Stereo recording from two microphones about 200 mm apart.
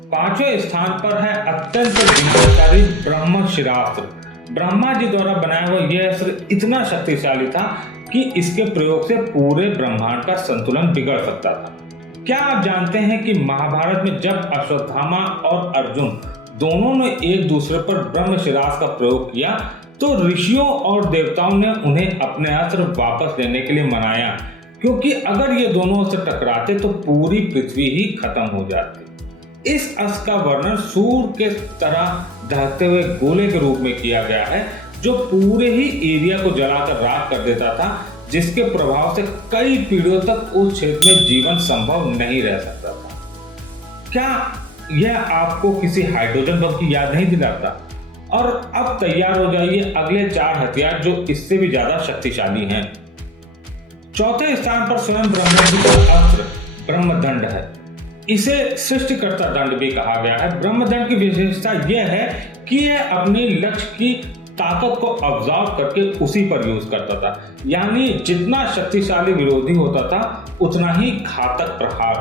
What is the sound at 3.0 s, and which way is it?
Speech, 45° right (ahead or behind).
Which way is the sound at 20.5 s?
45° right (ahead or behind).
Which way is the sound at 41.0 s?
Centre (ahead or behind).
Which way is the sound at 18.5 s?
45° right (ahead or behind).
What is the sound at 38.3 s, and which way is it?
Speech, 45° right (ahead or behind).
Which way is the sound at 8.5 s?
45° right (ahead or behind).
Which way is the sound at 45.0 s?
45° right (ahead or behind).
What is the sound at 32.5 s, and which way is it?
Speech, 40° right (ahead or behind).